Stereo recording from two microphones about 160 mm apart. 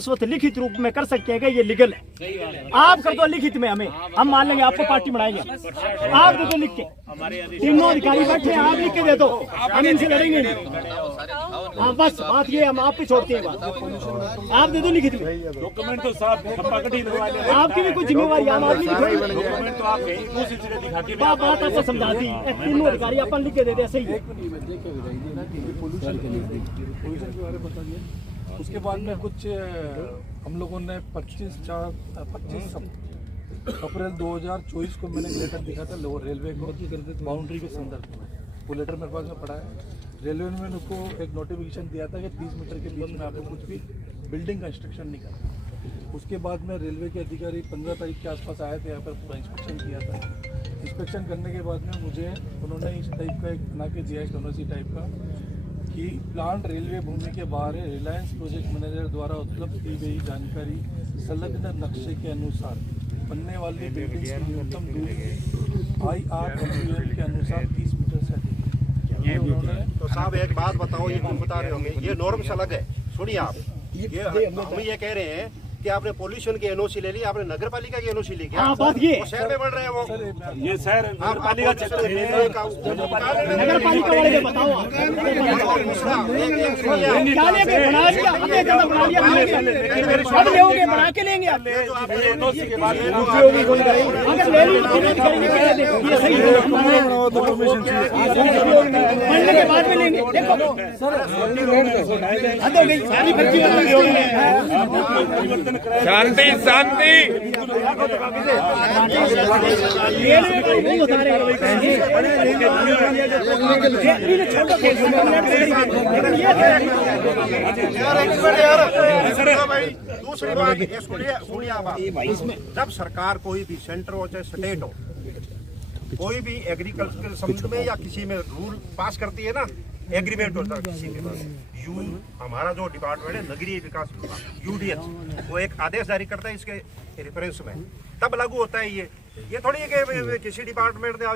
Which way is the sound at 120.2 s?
5° right (ahead or behind).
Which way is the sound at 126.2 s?
15° right (ahead or behind).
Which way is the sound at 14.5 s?
55° right (ahead or behind).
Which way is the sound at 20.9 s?
35° right (ahead or behind).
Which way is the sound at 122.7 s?
10° right (ahead or behind).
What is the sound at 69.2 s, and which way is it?
Speech, 5° left (ahead or behind).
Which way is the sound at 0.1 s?
Centre (ahead or behind).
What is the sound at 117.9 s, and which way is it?
Chatter, centre (ahead or behind).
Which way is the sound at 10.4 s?
40° left (ahead or behind).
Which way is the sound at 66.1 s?
5° left (ahead or behind).